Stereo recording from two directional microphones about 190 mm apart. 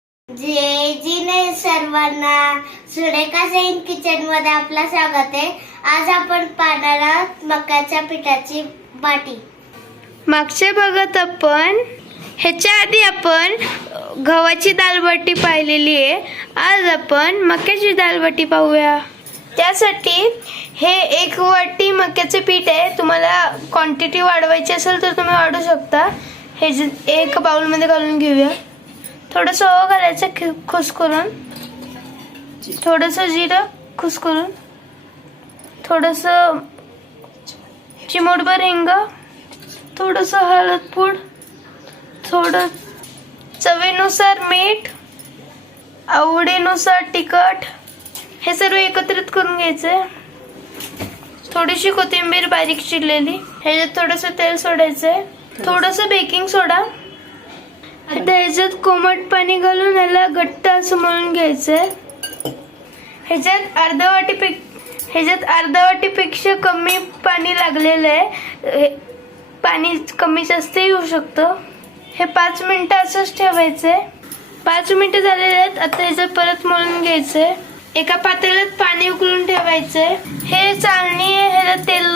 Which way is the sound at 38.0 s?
5° right (ahead or behind).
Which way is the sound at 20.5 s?
5° right (ahead or behind).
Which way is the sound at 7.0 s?
30° right (ahead or behind).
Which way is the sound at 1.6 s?
5° right (ahead or behind).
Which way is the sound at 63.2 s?
10° left (ahead or behind).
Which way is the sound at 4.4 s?
10° right (ahead or behind).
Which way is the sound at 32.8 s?
Centre (ahead or behind).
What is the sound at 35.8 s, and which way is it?
A woman's voice, 10° right (ahead or behind).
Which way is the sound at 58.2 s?
10° left (ahead or behind).